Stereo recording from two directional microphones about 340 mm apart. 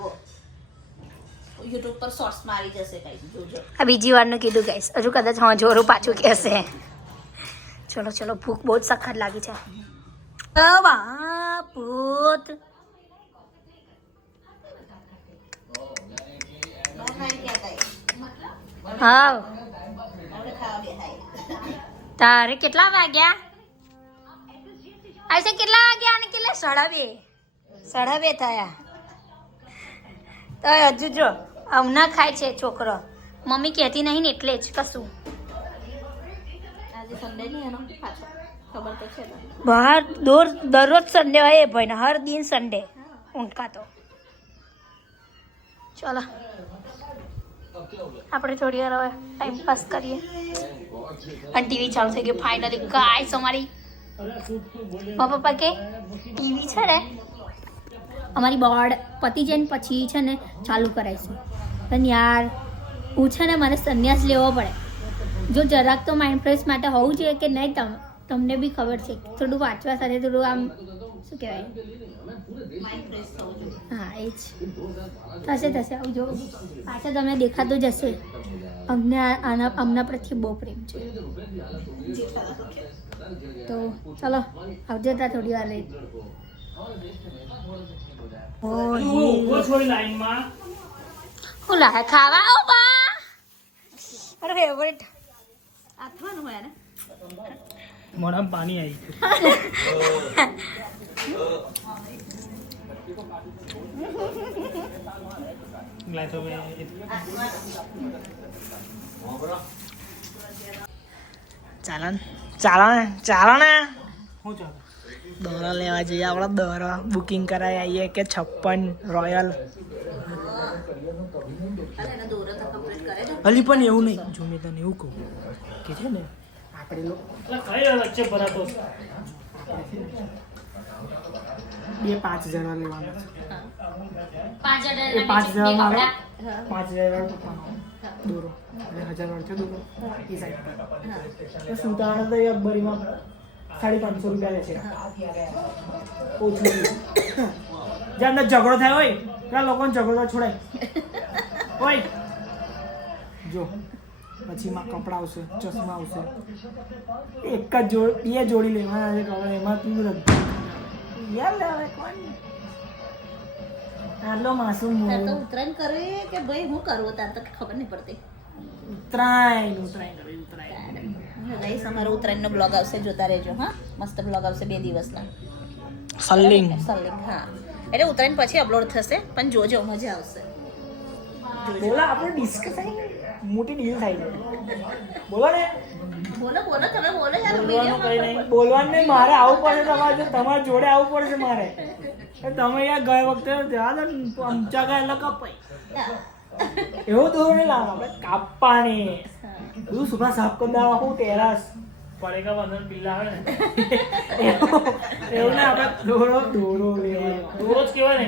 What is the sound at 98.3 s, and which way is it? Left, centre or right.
Speech, left.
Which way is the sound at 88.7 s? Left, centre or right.
Centre.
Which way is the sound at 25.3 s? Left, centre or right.
Centre.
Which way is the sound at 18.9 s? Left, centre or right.
Centre.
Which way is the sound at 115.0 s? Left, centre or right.
Centre.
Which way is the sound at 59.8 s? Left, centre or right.
Centre.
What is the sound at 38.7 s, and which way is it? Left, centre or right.
A woman's voice, centre.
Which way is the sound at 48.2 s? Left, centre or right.
Centre.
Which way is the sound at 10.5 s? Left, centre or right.
Centre.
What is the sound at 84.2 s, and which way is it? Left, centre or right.
A woman's voice, centre.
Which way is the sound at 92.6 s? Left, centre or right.
Centre.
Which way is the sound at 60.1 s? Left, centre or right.
Centre.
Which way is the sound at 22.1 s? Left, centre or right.
Centre.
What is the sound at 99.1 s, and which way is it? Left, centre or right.
A woman's voice, centre.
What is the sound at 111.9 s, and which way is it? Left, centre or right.
A woman's voice, centre.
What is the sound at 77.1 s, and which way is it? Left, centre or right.
A woman's voice, centre.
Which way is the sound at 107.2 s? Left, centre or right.
Centre.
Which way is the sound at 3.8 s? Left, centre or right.
Centre.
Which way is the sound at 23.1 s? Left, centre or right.
Centre.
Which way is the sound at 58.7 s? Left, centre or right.
Left.